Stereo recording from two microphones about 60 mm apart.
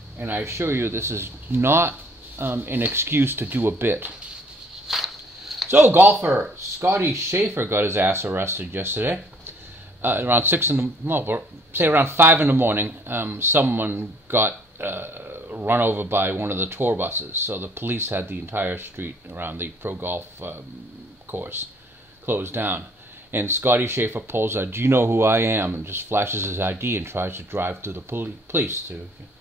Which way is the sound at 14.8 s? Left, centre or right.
Right.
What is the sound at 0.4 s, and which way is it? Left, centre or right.
Speech, right.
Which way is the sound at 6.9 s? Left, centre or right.
Right.